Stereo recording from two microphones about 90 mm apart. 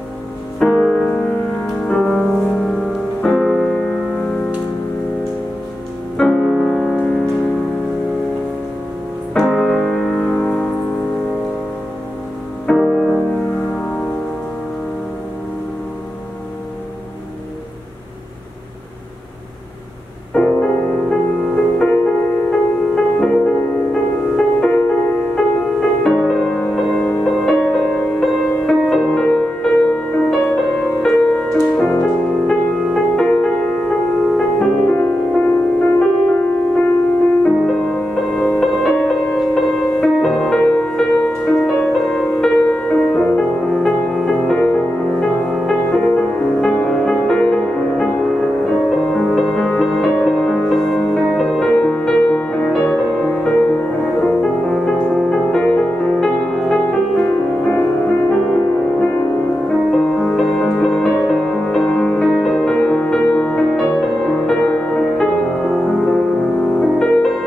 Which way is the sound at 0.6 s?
5° left (ahead or behind).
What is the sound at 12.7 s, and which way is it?
Music, centre (ahead or behind).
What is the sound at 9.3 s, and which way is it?
Music, 5° left (ahead or behind).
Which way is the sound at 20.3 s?
15° left (ahead or behind).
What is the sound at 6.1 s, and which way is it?
Music, 10° left (ahead or behind).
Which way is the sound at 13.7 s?
15° left (ahead or behind).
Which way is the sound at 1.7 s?
5° left (ahead or behind).